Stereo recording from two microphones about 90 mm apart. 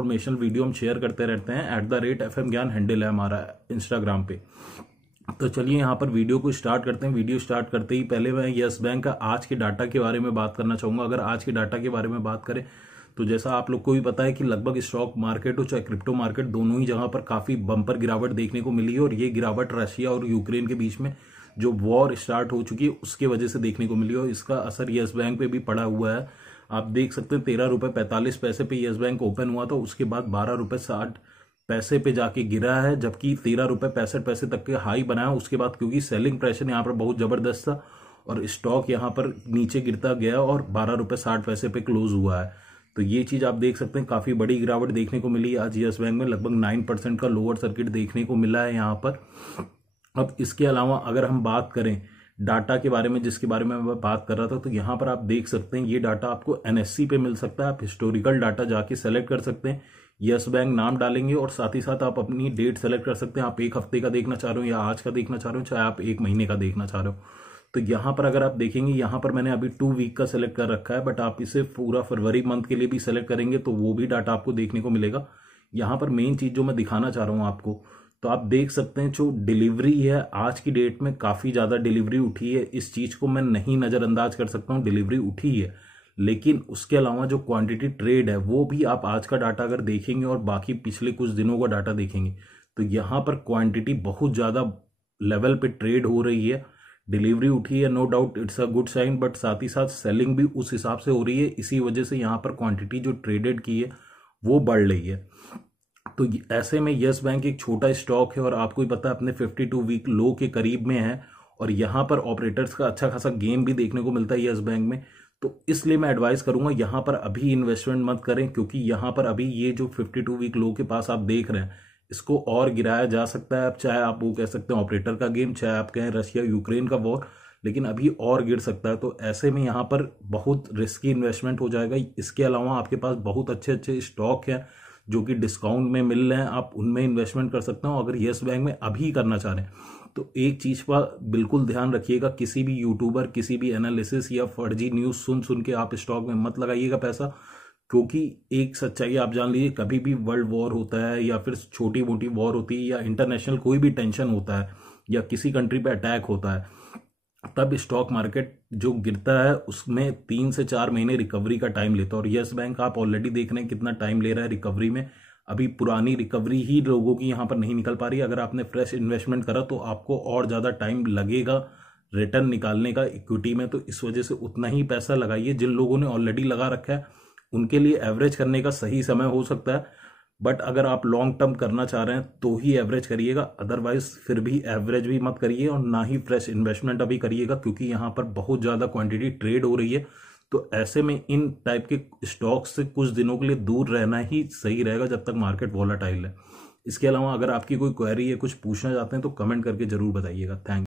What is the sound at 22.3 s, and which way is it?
Speech, 10° right (ahead or behind).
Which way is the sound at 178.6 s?
5° right (ahead or behind).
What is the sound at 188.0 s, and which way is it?
Speech, 15° right (ahead or behind).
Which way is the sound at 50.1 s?
10° right (ahead or behind).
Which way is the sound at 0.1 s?
5° right (ahead or behind).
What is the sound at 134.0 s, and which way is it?
Speech, 5° right (ahead or behind).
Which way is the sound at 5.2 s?
10° right (ahead or behind).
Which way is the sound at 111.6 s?
15° right (ahead or behind).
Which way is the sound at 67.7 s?
15° right (ahead or behind).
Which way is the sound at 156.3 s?
10° right (ahead or behind).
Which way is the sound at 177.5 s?
15° right (ahead or behind).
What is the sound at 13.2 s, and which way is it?
Speech, 5° right (ahead or behind).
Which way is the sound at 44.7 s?
15° right (ahead or behind).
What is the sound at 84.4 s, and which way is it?
Speech, 25° right (ahead or behind).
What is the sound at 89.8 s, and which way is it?
Speech, 10° right (ahead or behind).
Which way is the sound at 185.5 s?
5° right (ahead or behind).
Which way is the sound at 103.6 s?
15° right (ahead or behind).